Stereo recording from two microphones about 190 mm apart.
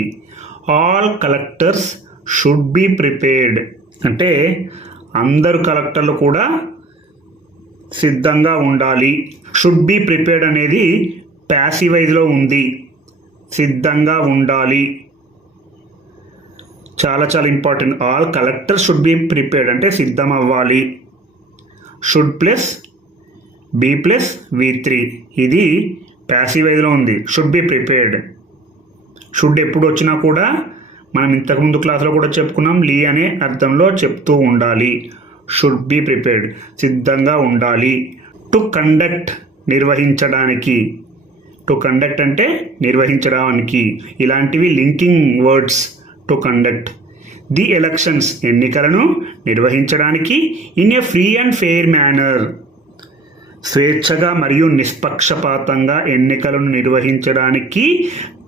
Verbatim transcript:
All collectors should be prepared అంటే అందరు కలెక్టర్లు కూడా సిద్ధంగా ఉండాలి. షుడ్ బి ప్రిపేర్డ్ అనేది ప్యాసివ్ వైజ్లో ఉంది. సిద్ధంగా ఉండాలి చాలా చాలా important. All collectors should be prepared అంటే సిద్ధం అవ్వాలి. Should plus B plus V three ఇది ప్యాసివ్ వైజ్లో ఉంది. Should be prepared. షుడ్ ఎప్పుడు వచ్చినా కూడా మనం ఇంతకుముందు క్లాస్లో కూడా చెప్పుకున్నాం, లీ అనే అర్థంలో చెప్తూ ఉండాలి. షుడ్ బి ప్రిపేర్డ్ సిద్ధంగా ఉండాలి. టు కండక్ట్ నిర్వహించడానికి. టు కండక్ట్ అంటే నిర్వహించడానికి. ఇలాంటివి linking words. To conduct the elections ఎన్నికలను నిర్వహించడానికి in a free and fair manner స్వేచ్ఛగా మరియు నిష్పక్షపాతంగా ఎన్నికలను నిర్వహించడానికి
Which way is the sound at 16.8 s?
35° right (ahead or behind).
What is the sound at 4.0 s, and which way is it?
Speech, 25° right (ahead or behind).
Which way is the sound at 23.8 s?
40° right (ahead or behind).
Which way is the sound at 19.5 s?
35° right (ahead or behind).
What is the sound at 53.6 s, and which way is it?
Speech, 20° right (ahead or behind).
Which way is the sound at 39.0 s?
40° right (ahead or behind).